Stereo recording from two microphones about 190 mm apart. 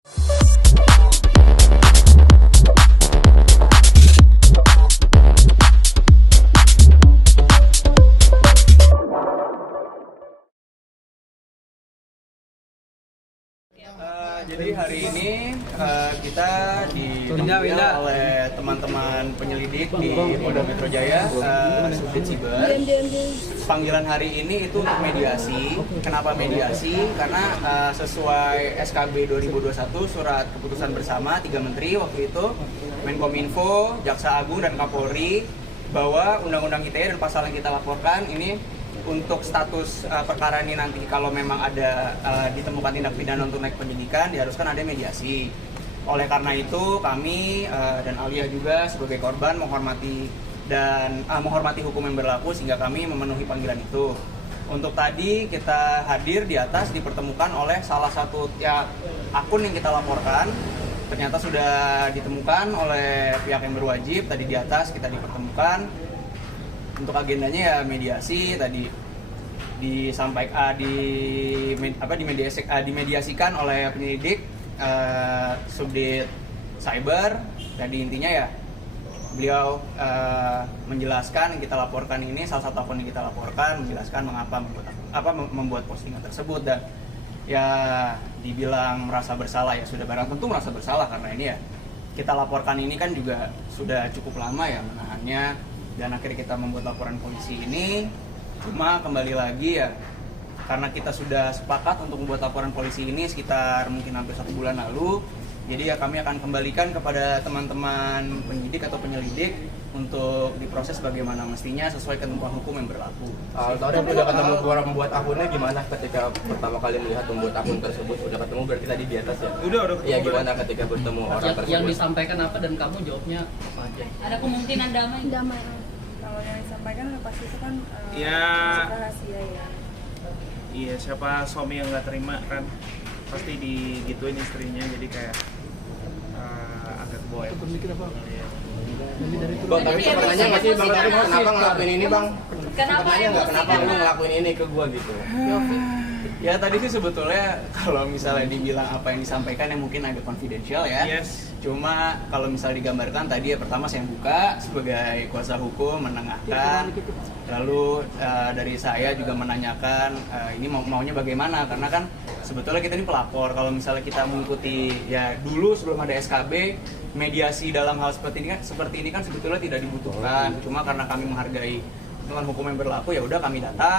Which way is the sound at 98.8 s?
15° right (ahead or behind).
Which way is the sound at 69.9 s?
15° right (ahead or behind).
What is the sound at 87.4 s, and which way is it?
A man's voice, 15° right (ahead or behind).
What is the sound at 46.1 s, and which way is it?
Speech, 15° right (ahead or behind).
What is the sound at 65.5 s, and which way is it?
A man's voice, 15° right (ahead or behind).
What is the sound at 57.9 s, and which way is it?
Speech, 15° right (ahead or behind).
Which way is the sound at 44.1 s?
15° right (ahead or behind).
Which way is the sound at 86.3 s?
15° right (ahead or behind).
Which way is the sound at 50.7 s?
15° right (ahead or behind).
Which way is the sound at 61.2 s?
15° right (ahead or behind).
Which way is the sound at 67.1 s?
15° right (ahead or behind).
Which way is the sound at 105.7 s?
15° right (ahead or behind).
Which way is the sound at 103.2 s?
15° right (ahead or behind).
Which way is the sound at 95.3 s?
15° right (ahead or behind).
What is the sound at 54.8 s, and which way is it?
Speech, 15° right (ahead or behind).